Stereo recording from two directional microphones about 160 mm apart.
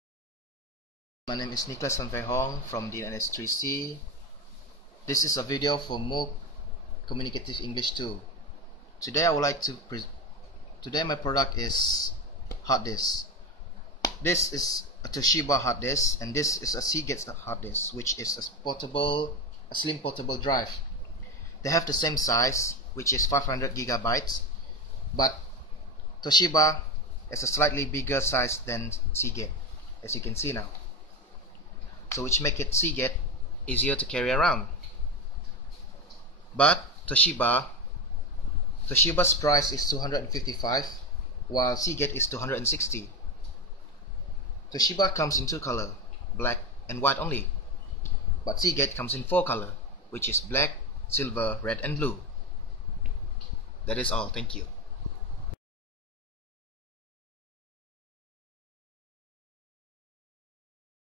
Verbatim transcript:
My name is Nicholas Van Vey Hong from D N S three C. This is a video for MOOC Communicative English two. Today I would like to pre today my product is hard disk. This is a Toshiba hard disk, and this is a Seagate hard disk, which is a portable, a slim portable drive. They have the same size, which is five hundred gigabytes, but Toshiba has a slightly bigger size than Seagate, as you can see now. So which make it Seagate easier to carry around. But Toshiba, Toshiba's price is two hundred fifty-five, while Seagate is two hundred sixty. Toshiba comes in two color, black and white only, but Seagate comes in four color, which is black, silver, red and blue. That is all. Thank you.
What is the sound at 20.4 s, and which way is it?
A man's voice, 30° left (ahead or behind).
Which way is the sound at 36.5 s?
10° left (ahead or behind).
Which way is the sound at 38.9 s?
15° left (ahead or behind).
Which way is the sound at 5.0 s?
20° left (ahead or behind).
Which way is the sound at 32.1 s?
15° left (ahead or behind).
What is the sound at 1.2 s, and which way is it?
Speech, 25° left (ahead or behind).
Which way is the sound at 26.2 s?
25° left (ahead or behind).